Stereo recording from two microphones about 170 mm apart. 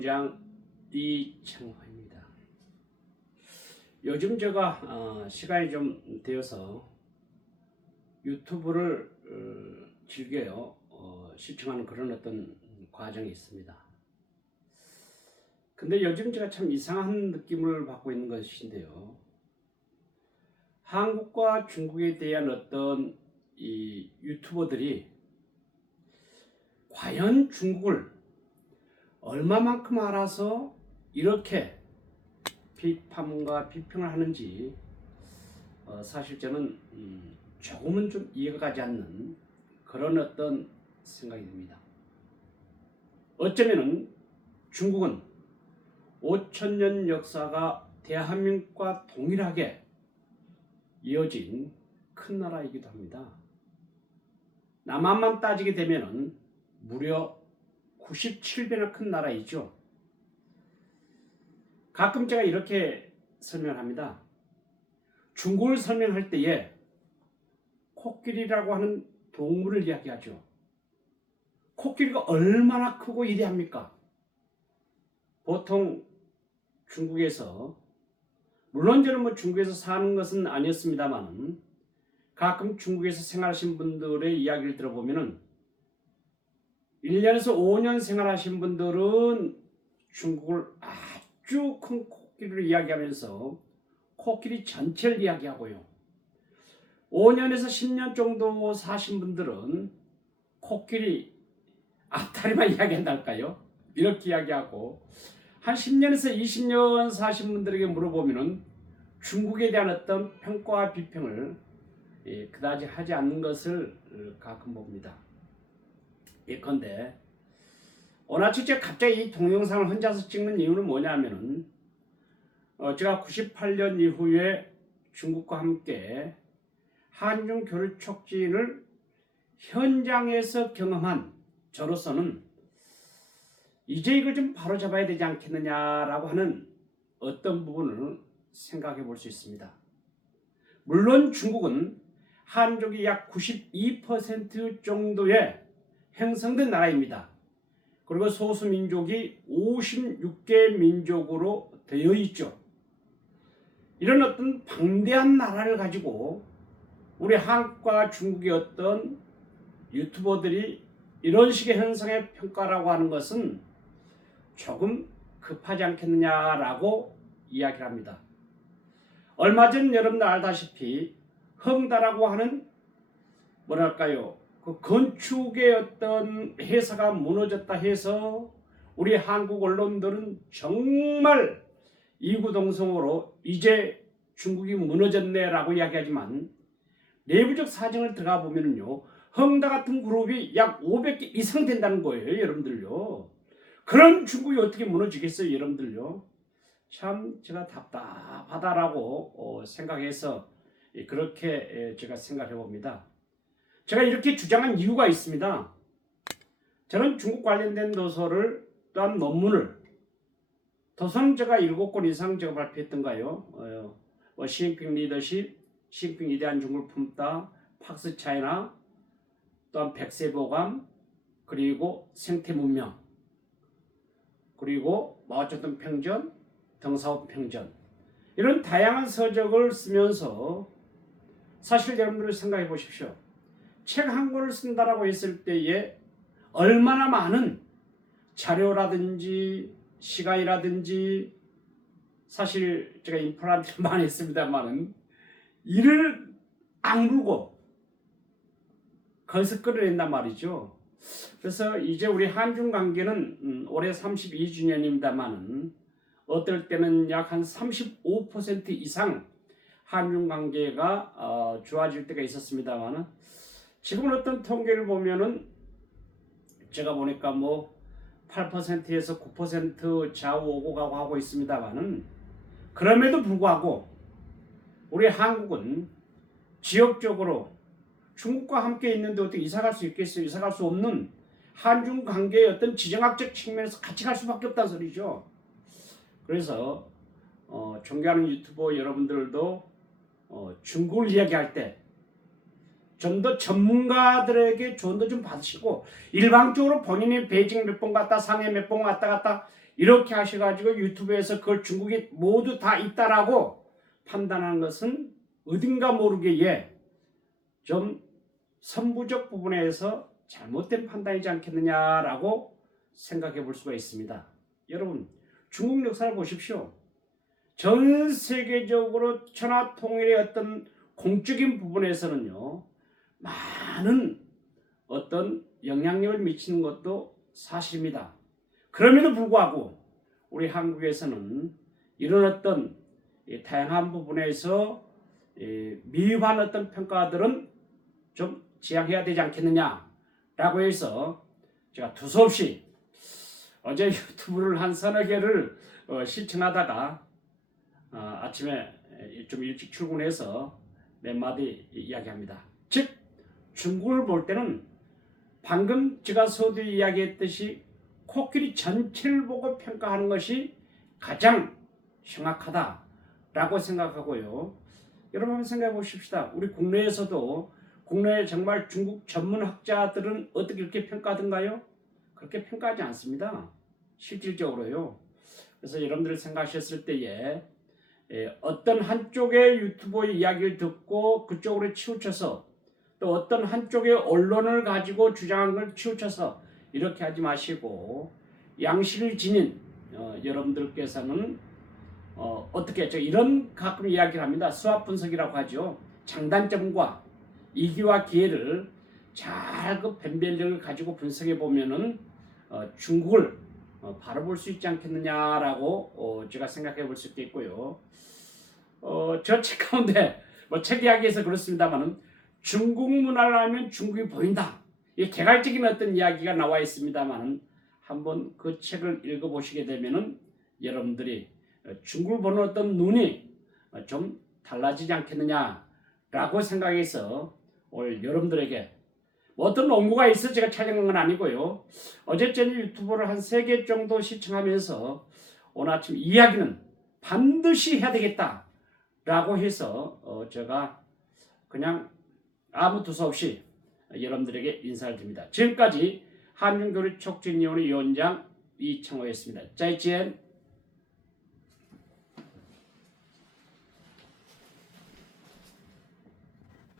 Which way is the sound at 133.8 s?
10° right (ahead or behind).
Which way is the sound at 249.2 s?
10° right (ahead or behind).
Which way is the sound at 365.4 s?
15° right (ahead or behind).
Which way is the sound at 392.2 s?
15° right (ahead or behind).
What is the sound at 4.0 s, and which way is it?
Speech, 15° right (ahead or behind).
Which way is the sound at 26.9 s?
10° right (ahead or behind).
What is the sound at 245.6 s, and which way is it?
A woman's voice, 15° right (ahead or behind).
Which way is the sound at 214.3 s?
10° right (ahead or behind).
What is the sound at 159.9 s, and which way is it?
Speech, 10° right (ahead or behind).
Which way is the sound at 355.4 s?
10° right (ahead or behind).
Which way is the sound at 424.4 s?
10° right (ahead or behind).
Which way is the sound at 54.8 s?
10° right (ahead or behind).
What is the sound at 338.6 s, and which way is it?
Speech, 10° right (ahead or behind).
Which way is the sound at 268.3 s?
15° right (ahead or behind).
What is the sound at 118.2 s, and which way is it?
Speech, 10° right (ahead or behind).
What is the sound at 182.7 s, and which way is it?
Speech, 10° right (ahead or behind).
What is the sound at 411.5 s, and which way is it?
Speech, 10° right (ahead or behind).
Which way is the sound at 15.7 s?
15° right (ahead or behind).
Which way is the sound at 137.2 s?
10° right (ahead or behind).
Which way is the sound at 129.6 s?
10° right (ahead or behind).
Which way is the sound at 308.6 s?
10° right (ahead or behind).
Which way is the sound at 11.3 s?
10° right (ahead or behind).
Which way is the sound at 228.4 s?
15° right (ahead or behind).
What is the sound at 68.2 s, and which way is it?
Speech, 10° right (ahead or behind).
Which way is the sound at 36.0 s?
10° right (ahead or behind).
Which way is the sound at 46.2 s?
10° right (ahead or behind).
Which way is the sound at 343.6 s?
10° right (ahead or behind).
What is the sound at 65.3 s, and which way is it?
Speech, 10° right (ahead or behind).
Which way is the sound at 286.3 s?
10° right (ahead or behind).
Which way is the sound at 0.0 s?
10° right (ahead or behind).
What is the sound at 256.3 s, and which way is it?
Speech, 15° right (ahead or behind).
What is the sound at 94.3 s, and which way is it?
Speech, 10° right (ahead or behind).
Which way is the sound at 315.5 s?
10° right (ahead or behind).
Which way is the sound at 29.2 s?
10° right (ahead or behind).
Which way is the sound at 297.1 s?
10° right (ahead or behind).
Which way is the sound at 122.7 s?
15° right (ahead or behind).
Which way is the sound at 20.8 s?
10° right (ahead or behind).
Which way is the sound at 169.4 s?
10° right (ahead or behind).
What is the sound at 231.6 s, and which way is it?
Speech, 10° right (ahead or behind).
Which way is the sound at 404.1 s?
10° right (ahead or behind).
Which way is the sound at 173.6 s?
10° right (ahead or behind).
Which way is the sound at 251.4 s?
15° right (ahead or behind).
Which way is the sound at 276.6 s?
10° right (ahead or behind).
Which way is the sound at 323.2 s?
10° right (ahead or behind).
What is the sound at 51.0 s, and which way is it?
A man's voice, 10° right (ahead or behind).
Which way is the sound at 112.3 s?
10° right (ahead or behind).